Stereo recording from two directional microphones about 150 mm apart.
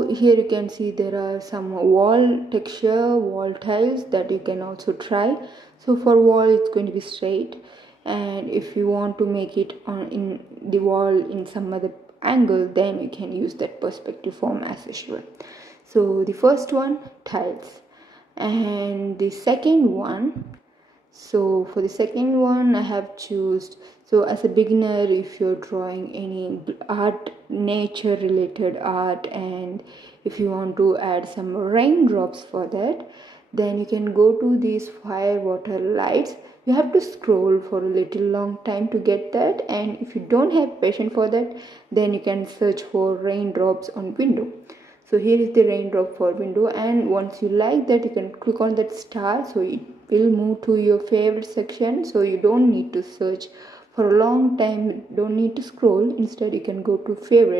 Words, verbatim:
Here you can see there are some wall texture, wall tiles that you can also try. So for wall it's going to be straight, and if you want to make it on in the wall in some other angle, then you can use that perspective form as usual. So the first one, tiles, and the second one, so for the second one I have chosen, so as a beginner, if you're drawing any art, nature related art, and if you want to add some raindrops for that, then you can go to these fire water lights. You have to scroll for a little long time to get that, and if you don't have patience for that, then you can search for raindrops on window. So here is the raindrop for window, and once you like that, you can click on that star, so it will move to your favorite section. So you don't need to search for a long time, don't need to scroll. Instead you can go to favorite.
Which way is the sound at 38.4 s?
25° right (ahead or behind).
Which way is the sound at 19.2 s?
25° right (ahead or behind).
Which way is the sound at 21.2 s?
25° right (ahead or behind).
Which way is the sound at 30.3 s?
25° right (ahead or behind).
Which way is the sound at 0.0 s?
30° right (ahead or behind).